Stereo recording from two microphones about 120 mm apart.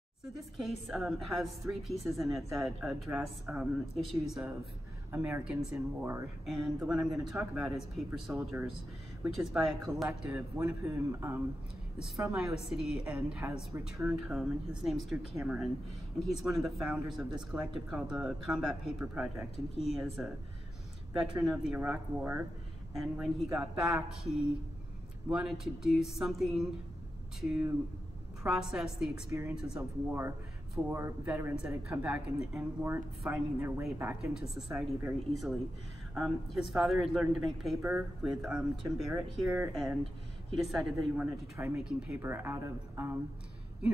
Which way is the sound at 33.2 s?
10° right (ahead or behind).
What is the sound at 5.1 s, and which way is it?
A woman's voice, 15° right (ahead or behind).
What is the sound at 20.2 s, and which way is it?
A woman's voice, 5° right (ahead or behind).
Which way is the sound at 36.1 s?
Centre (ahead or behind).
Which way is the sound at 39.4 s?
20° right (ahead or behind).